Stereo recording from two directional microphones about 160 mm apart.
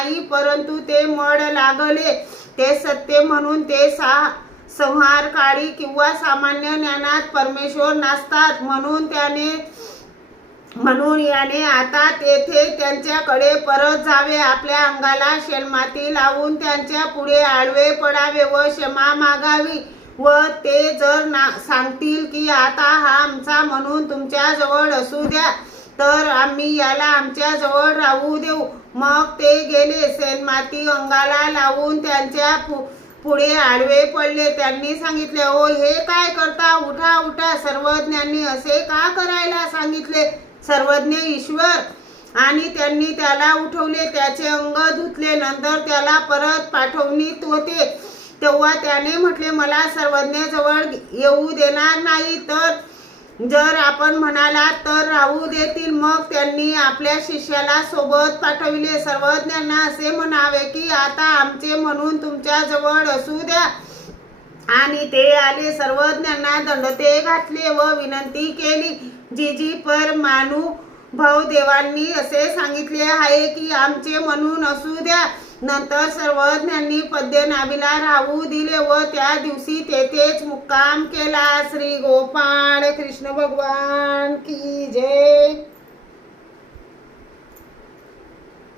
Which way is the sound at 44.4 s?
15° left (ahead or behind).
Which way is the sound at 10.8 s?
15° left (ahead or behind).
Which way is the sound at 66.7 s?
15° left (ahead or behind).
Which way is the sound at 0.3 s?
15° left (ahead or behind).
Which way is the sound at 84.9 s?
5° left (ahead or behind).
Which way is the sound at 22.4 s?
15° left (ahead or behind).